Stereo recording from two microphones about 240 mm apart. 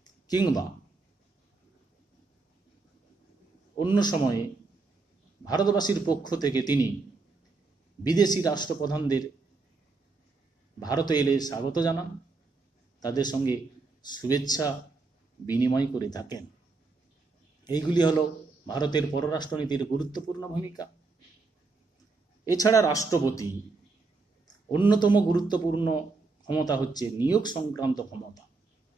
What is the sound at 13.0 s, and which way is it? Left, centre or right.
A man's voice, centre.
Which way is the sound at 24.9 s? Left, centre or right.
Centre.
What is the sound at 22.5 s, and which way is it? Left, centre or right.
A man's voice, centre.